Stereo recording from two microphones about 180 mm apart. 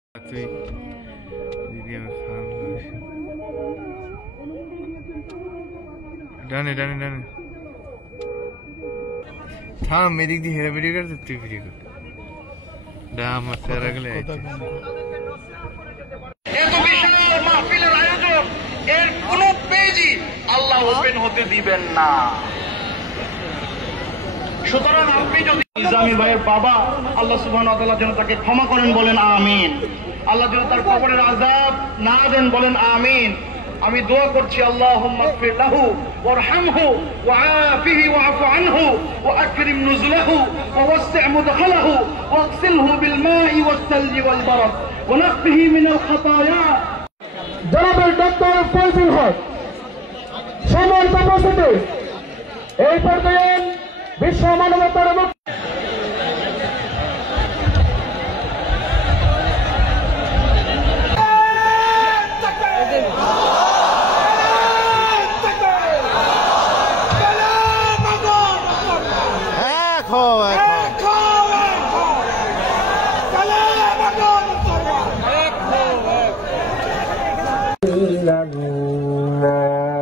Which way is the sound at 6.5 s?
10° right (ahead or behind).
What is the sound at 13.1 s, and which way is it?
Speech, 15° right (ahead or behind).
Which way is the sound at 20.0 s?
60° right (ahead or behind).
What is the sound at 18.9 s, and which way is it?
Speech, 50° right (ahead or behind).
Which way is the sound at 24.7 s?
45° left (ahead or behind).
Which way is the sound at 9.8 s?
30° left (ahead or behind).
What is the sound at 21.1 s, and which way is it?
A man's voice, 35° right (ahead or behind).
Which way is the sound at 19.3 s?
55° right (ahead or behind).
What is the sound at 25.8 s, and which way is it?
A man's voice, 45° right (ahead or behind).